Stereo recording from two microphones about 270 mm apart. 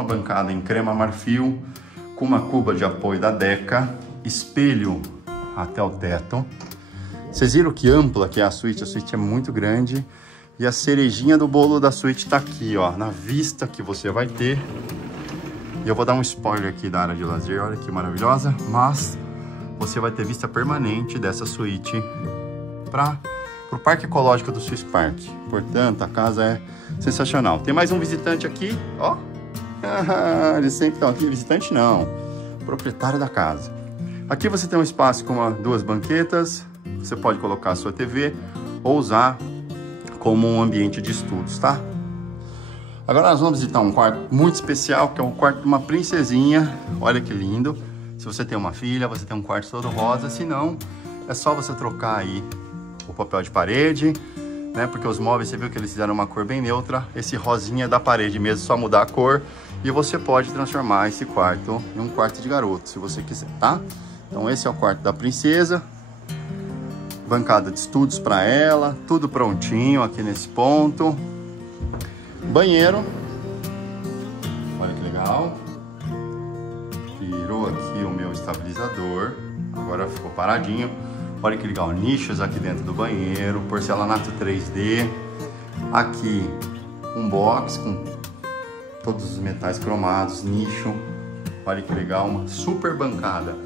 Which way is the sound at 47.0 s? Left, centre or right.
Centre.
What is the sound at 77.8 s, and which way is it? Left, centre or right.
Music, centre.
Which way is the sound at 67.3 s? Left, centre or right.
Centre.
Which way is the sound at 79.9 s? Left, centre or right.
Centre.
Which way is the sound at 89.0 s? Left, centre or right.
Centre.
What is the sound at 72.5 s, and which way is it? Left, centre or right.
A man's voice, right.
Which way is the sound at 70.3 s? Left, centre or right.
Centre.